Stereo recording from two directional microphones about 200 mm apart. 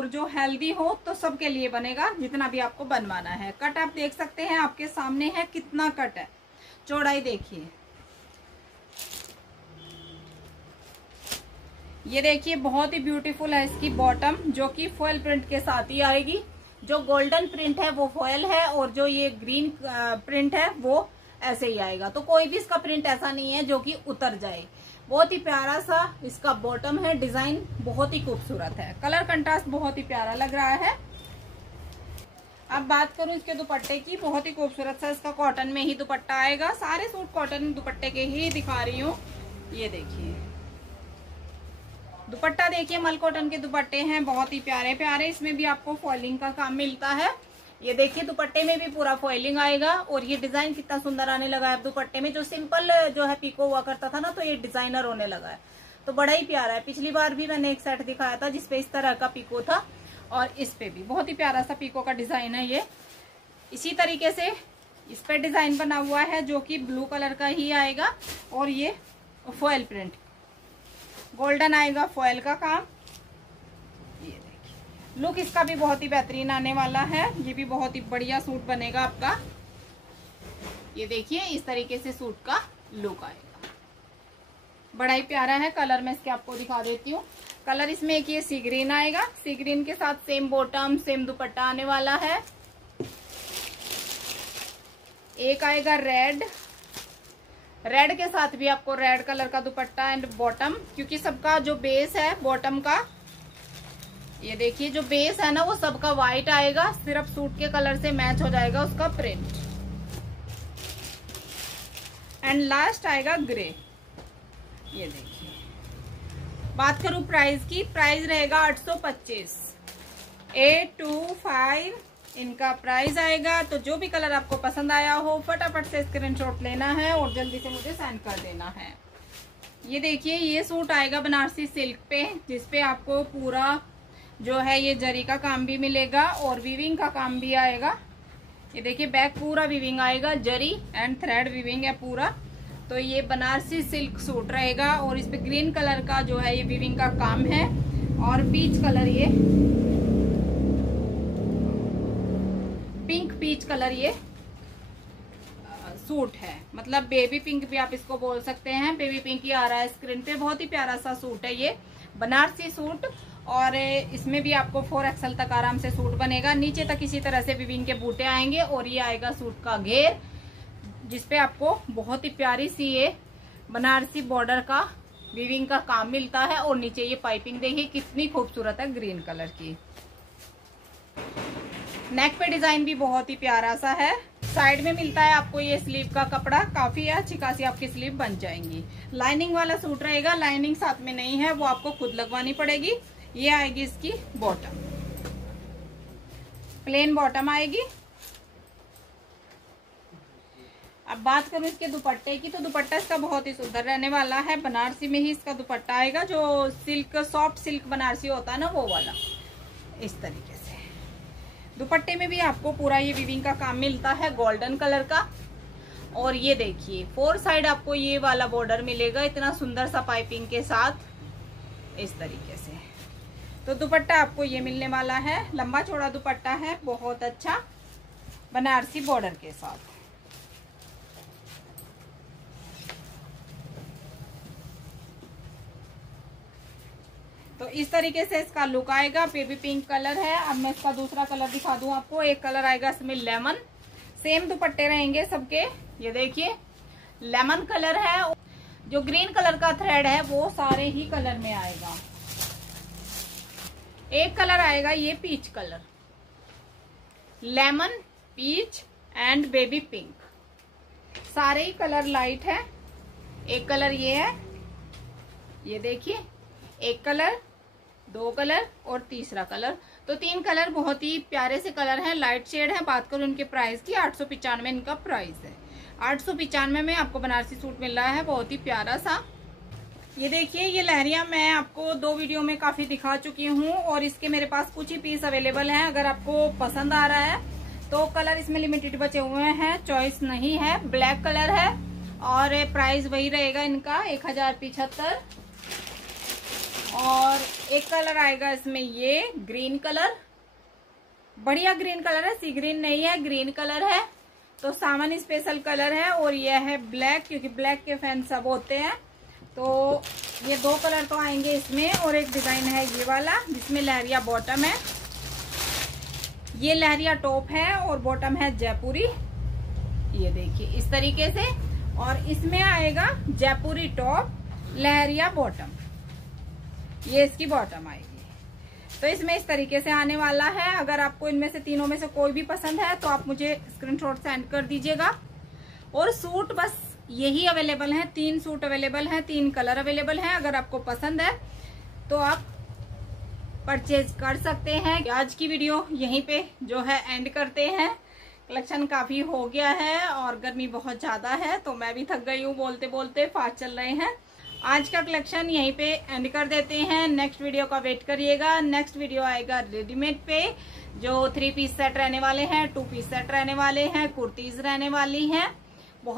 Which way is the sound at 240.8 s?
20° right (ahead or behind).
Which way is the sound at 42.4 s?
Centre (ahead or behind).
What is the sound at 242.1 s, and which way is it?
A woman's voice, 5° right (ahead or behind).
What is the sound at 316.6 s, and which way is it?
A woman's voice, centre (ahead or behind).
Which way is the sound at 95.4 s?
10° right (ahead or behind).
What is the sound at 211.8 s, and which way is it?
A woman's voice, 5° right (ahead or behind).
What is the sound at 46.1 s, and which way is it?
A woman's voice, 10° right (ahead or behind).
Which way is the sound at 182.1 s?
5° right (ahead or behind).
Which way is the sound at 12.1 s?
Centre (ahead or behind).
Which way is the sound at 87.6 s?
10° right (ahead or behind).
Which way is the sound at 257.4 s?
5° right (ahead or behind).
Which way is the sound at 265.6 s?
10° right (ahead or behind).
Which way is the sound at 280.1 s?
10° right (ahead or behind).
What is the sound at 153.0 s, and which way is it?
A woman's voice, 5° right (ahead or behind).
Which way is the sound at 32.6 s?
15° right (ahead or behind).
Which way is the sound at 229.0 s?
Centre (ahead or behind).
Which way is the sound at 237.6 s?
Centre (ahead or behind).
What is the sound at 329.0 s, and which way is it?
A woman's voice, 5° right (ahead or behind).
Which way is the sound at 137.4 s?
10° right (ahead or behind).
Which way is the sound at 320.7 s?
10° right (ahead or behind).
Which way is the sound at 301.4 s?
10° right (ahead or behind).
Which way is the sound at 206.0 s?
5° right (ahead or behind).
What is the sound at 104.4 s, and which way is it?
A woman's voice, centre (ahead or behind).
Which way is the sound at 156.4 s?
Centre (ahead or behind).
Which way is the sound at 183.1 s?
5° right (ahead or behind).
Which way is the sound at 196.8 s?
5° right (ahead or behind).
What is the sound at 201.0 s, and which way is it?
A woman's voice, 5° right (ahead or behind).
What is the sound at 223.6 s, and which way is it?
A woman's voice, centre (ahead or behind).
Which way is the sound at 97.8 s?
5° right (ahead or behind).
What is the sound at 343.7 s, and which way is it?
A woman's voice, 5° right (ahead or behind).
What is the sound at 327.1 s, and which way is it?
A woman's voice, 5° right (ahead or behind).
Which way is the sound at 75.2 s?
5° right (ahead or behind).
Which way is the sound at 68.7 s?
Centre (ahead or behind).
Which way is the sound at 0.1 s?
5° right (ahead or behind).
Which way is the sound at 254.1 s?
5° right (ahead or behind).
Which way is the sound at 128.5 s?
10° left (ahead or behind).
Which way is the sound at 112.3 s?
10° right (ahead or behind).